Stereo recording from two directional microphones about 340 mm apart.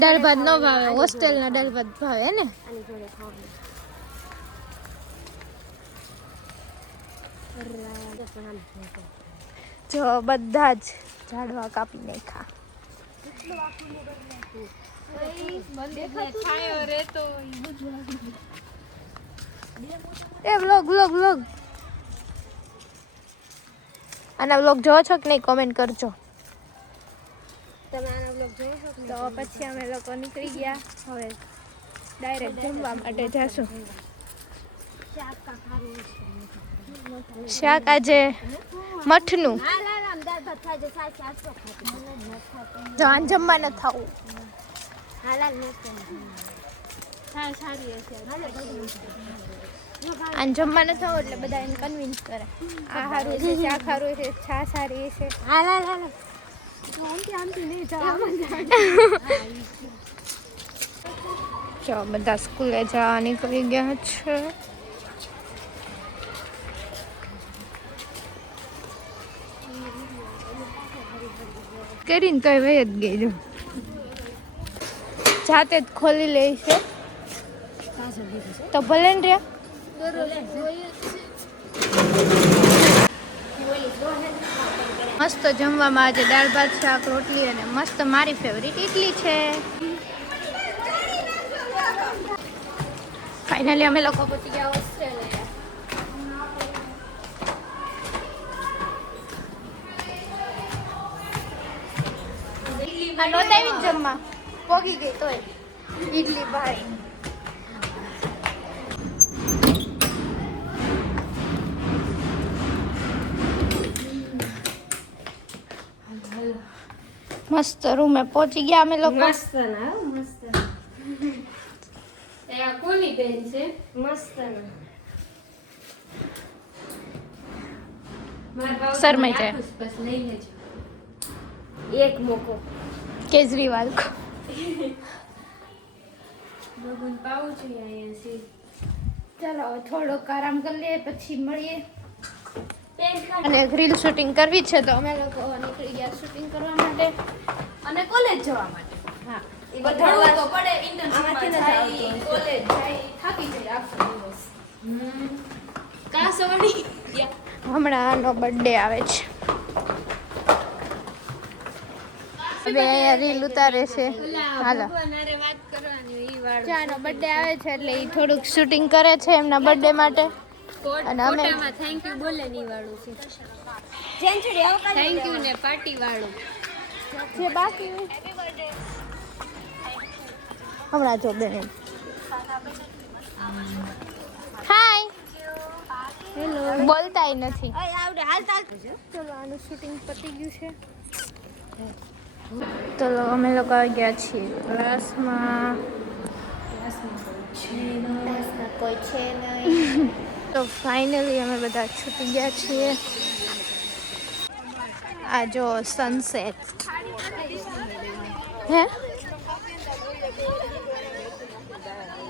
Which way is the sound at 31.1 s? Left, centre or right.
Centre.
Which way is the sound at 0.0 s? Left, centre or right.
Centre.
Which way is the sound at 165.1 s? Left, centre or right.
Right.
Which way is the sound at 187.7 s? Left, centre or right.
Centre.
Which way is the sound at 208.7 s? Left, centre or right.
Centre.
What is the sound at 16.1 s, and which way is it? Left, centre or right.
Speech, centre.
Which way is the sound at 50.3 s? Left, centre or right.
Centre.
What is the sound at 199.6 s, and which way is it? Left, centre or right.
A woman's voice, centre.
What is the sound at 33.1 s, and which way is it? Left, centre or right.
Speech, left.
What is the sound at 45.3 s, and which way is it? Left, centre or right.
Speech, left.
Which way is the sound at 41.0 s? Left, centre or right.
Centre.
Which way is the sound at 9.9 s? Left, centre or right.
Centre.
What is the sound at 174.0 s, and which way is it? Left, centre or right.
A woman's voice, centre.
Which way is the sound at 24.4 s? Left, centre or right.
Centre.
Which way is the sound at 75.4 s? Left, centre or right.
Centre.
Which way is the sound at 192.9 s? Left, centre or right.
Centre.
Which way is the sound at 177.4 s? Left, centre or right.
Centre.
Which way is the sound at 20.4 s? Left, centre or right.
Centre.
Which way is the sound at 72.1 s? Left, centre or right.
Centre.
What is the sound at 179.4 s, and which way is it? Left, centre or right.
Music, centre.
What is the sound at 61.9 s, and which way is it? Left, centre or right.
Speech, centre.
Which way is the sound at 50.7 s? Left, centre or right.
Left.